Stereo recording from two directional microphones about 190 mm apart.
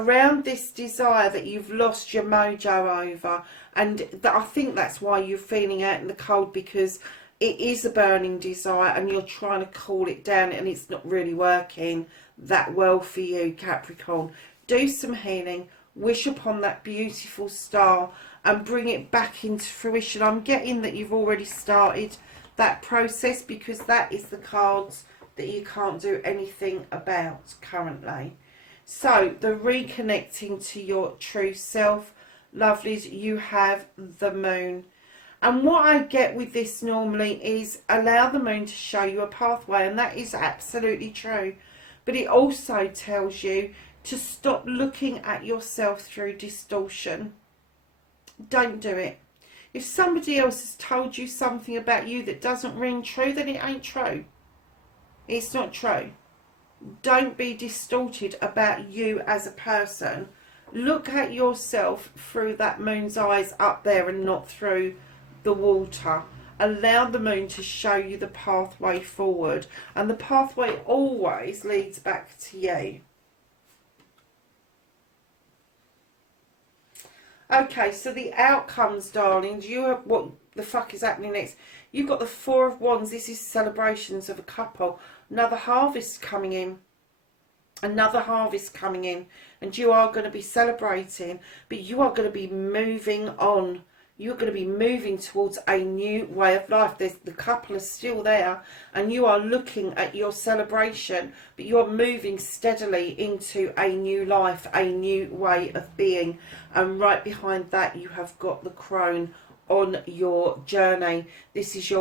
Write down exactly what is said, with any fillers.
around this desire that you've lost your mojo over, and that I think that's why you're feeling out in the cold, because it is a burning desire and you're trying to cool it down and it's not really working that well for you, Capricorn. Do some healing, wish upon that beautiful star and bring it back into fruition. I'm getting that you've already started that process, because that is the cards that you can't do anything about currently. So the reconnecting to your true self, lovelies, you have the moon. And what I get with this normally is allow the moon to show you a pathway, and that is absolutely true. But it also tells you to stop looking at yourself through distortion. Don't do it. If somebody else has told you something about you that doesn't ring true, then it ain't true. It's not true. Don't be distorted about you as a person. Look at yourself through that moon's eyes up there and not through the water. Allow the moon to show you the pathway forward, and the pathway always leads back to you. Okay, so the outcomes, darlings, you have what the fuck is happening next. You've got the Four of Wands. This is celebrations of a couple. Another harvest coming in. Another harvest coming in. And you are going to be celebrating, but you are going to be moving on. You're going to be moving towards a new way of life. There's, the couple is still there, and you are looking at your celebration, but you're moving steadily into a new life, a new way of being. And right behind that, you have got the crone on your journey. This is your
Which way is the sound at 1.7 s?
50° left (ahead or behind).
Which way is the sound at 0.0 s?
50° left (ahead or behind).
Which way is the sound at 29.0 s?
45° left (ahead or behind).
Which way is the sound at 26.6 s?
50° left (ahead or behind).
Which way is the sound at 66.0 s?
40° left (ahead or behind).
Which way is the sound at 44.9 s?
45° left (ahead or behind).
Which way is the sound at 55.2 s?
45° left (ahead or behind).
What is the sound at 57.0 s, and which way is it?
A woman's voice, 45° left (ahead or behind).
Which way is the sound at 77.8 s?
50° left (ahead or behind).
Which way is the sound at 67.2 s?
45° left (ahead or behind).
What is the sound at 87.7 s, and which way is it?
Speech, 55° left (ahead or behind).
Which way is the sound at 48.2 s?
45° left (ahead or behind).